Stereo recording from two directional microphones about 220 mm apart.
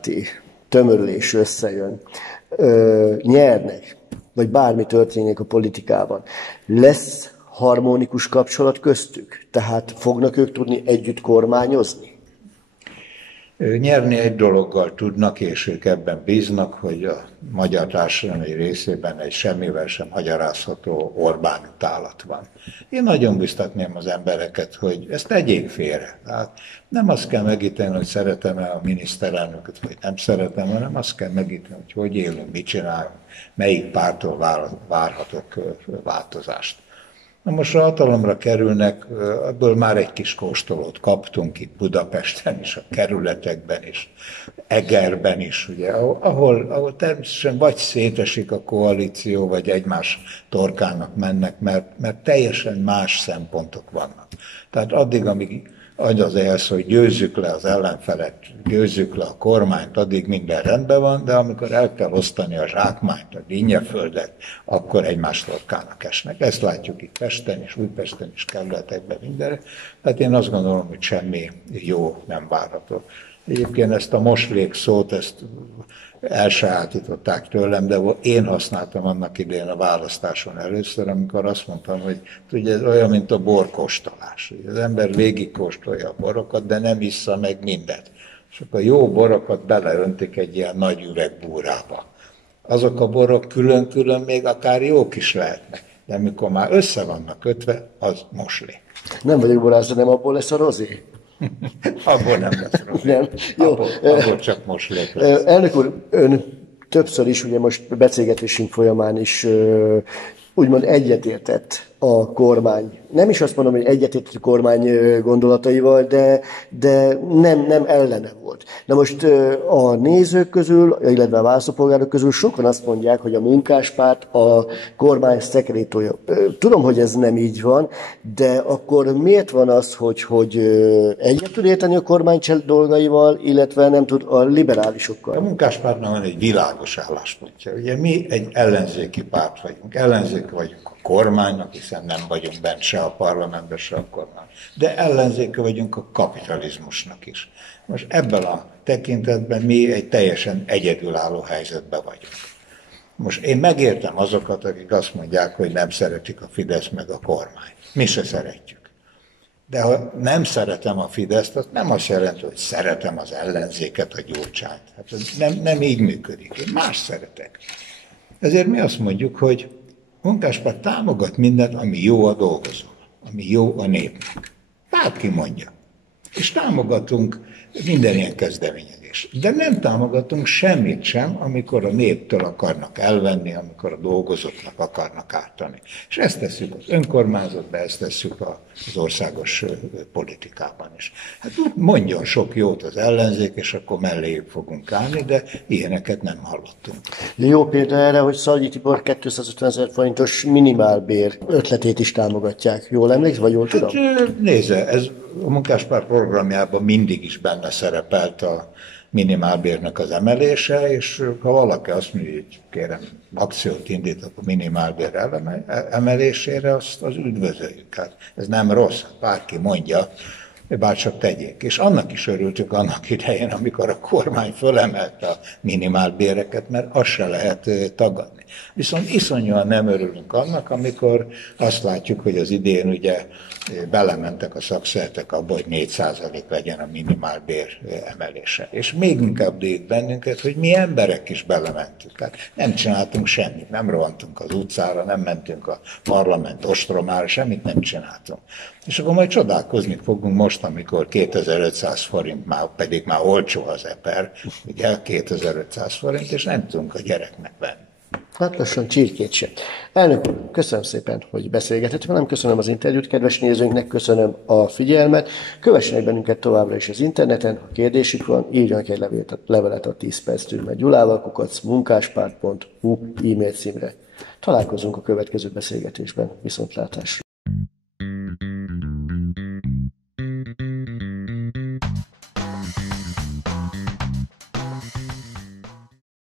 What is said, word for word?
tömörülés összejön, ö, nyernek, vagy bármi történik a politikában, lesz harmonikus kapcsolat köztük? Tehát fognak ők tudni együtt kormányozni? Nyerni egy dologgal tudnak, és ők ebben bíznak, hogy a magyar társadalom egy részében egy semmivel sem magyarázható Orbán utálat van. Én nagyon biztatném az embereket, hogy ezt tegyék félre. Tehát nem azt kell megítélni, hogy szeretem-e a miniszterelnököt, vagy nem szeretem, hanem azt kell megítélni, hogy hogy élünk, mit csinálunk, melyik pártól várhatok változást. Na most a hatalomra kerülnek, ebből már egy kis kóstolót kaptunk itt Budapesten is, a kerületekben is, Egerben is, ugye, ahol, ahol természetesen vagy szétesik a koalíció, vagy egymás torkának mennek, mert, mert teljesen más szempontok vannak. Tehát addig, amíg az elsz, hogy győzzük le az ellenfelet, győzzük le a kormányt, addig minden rendben van, de amikor el kell osztani a zsákmányt, a dinnyeföldet, akkor egymás torkának esnek. Ezt látjuk itt Pesten és Újpesten is, kerületekben, mindenre. Tehát én azt gondolom, hogy semmi jó nem várható. Egyébként ezt a moslék szót, ezt elsajátították tőlem, de én használtam annak idején a választáson először, amikor azt mondtam, hogy ugye ez olyan, mint a borkóstolás. Az ember végigkóstolja a borokat, de nem issza meg mindet. És akkor a jó borokat beleöntik egy ilyen nagy üvegbúrába. Azok a borok külön-külön még akár jók is lehetnek, de amikor már össze vannak kötve, az moslék. Nem vagyok borász, de nem abból lesz a rozé. Abból nem lesz rossz. Nem. Jó. Abból, abból csak moslék lesz. Elnök úr, ön többször is, ugye most beszélgetésünk folyamán is úgymond egyetértett a kormány. Nem is azt mondom, hogy egyetértett a kormány gondolataival, de, de nem, nem ellene volt. Na most a nézők közül, illetve a választópolgárok közül sokan azt mondják, hogy a Munkáspárt a kormány szekrétója. Tudom, hogy ez nem így van, de akkor miért van az, hogy, hogy egyet tud érteni a kormány dolgaival, illetve nem tud a liberálisokkal? A Munkáspártnak van egy világos álláspontja. Ugye mi egy ellenzéki párt vagyunk. Ellenzéki vagyunk a kormánynak, hiszen nem vagyunk bent se a parlamentben, se a kormány. De ellenzéke vagyunk a kapitalizmusnak is. Most ebben a tekintetben mi egy teljesen egyedülálló helyzetben vagyunk. Most én megértem azokat, akik azt mondják, hogy nem szeretik a Fidesz meg a kormány. Mi se szeretjük. De ha nem szeretem a Fideszt, az nem azt jelenti, hogy szeretem az ellenzéket, a Gyurcsányt. Hát ez nem, nem így működik. Én más szeretek. Ezért mi azt mondjuk, hogy Munkáspárt támogat mindent, ami jó a dolgozónak, ami jó a népnek. Bárki mondja. És támogatunk minden ilyen kezdeményezést. De nem támogatunk semmit sem, amikor a néptől akarnak elvenni, amikor a dolgozóknak akarnak ártani. És ezt tesszük az önkormányzatban, ezt tesszük az országos politikában is. Hát mondjon sok jót az ellenzék, és akkor melléjük fogunk állni, de ilyeneket nem hallottunk. Jó példa erre, hogy Szalyi Tibor kétszázötvenezer forintos minimálbér ötletét is támogatják. Jól emléksz, vagy jól tudom? Hát, nézze, ez a Munkáspárt programjában mindig is benne szerepelt a minimálbérnek az emelése, és ha valaki azt mondja, hogy kérem, akciót indítok a minimálbér emelésére, azt az üdvözöljük. Hát ez nem rossz, bárki mondja, bárcsak tegyék. És annak is örültük annak idején, amikor a kormány fölemelte a minimálbéreket, mert azt se lehet tagadni. Viszont iszonyúan nem örülünk annak, amikor azt látjuk, hogy az idén ugye belementek a szakszervezetek abba, hogy négy százalék legyen a minimálbér emelése. És még inkább dít bennünket, hogy mi emberek is belementünk. Tehát nem csináltunk semmit, nem rohantunk az utcára, nem mentünk a parlament ostromára, semmit nem csináltunk. És akkor majd csodálkozni fogunk most, amikor kétezer-ötszáz forint, már, pedig már olcsó az eper, ugye kétezer-ötszáz forint, és nem tudunk a gyereknek venni. Hát lassan csirkét se. Elnök úr, köszönöm szépen, hogy beszélgetett velem, köszönöm az interjút kedves nézőinknek, köszönöm a figyelmet. Kövessenek bennünket továbbra is az interneten, ha kérdésük van, írjanak egy levelet, levelet a tíz perc Türme Gyulával, kukac munkáspárt pont hu e-mail címre. Találkozunk a következő beszélgetésben. Viszontlátásra!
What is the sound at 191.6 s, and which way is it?
Speech, 40° right (ahead or behind).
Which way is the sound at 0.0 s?
15° left (ahead or behind).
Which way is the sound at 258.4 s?
15° left (ahead or behind).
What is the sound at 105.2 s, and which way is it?
A man's voice, 20° left (ahead or behind).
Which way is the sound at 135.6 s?
40° right (ahead or behind).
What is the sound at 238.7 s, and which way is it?
A man's voice, 35° right (ahead or behind).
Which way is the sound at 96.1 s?
40° right (ahead or behind).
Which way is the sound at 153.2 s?
35° right (ahead or behind).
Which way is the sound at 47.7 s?
35° right (ahead or behind).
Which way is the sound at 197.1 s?
15° left (ahead or behind).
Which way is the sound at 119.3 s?
15° left (ahead or behind).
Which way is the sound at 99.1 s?
15° left (ahead or behind).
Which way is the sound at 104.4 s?
35° right (ahead or behind).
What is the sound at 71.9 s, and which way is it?
Speech, 40° right (ahead or behind).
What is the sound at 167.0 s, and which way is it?
A woman's voice, 40° right (ahead or behind).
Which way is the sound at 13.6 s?
40° right (ahead or behind).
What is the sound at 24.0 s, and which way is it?
Speech, 40° right (ahead or behind).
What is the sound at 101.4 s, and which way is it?
Speech, 40° right (ahead or behind).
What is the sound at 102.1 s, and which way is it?
A man's voice, 15° left (ahead or behind).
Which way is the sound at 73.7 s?
40° right (ahead or behind).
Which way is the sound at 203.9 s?
40° right (ahead or behind).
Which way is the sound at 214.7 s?
40° right (ahead or behind).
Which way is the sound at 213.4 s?
35° right (ahead or behind).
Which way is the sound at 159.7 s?
35° right (ahead or behind).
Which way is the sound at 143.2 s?
35° right (ahead or behind).